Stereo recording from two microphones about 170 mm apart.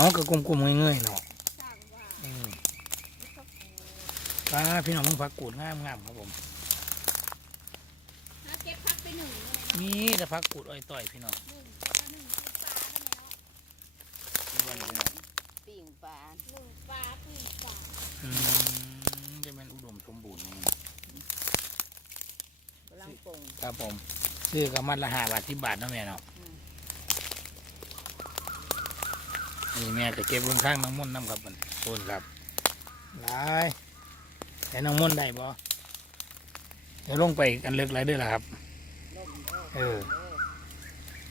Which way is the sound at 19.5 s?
5° left (ahead or behind).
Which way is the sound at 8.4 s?
60° left (ahead or behind).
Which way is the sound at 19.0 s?
20° right (ahead or behind).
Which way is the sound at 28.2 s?
5° left (ahead or behind).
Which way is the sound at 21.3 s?
15° left (ahead or behind).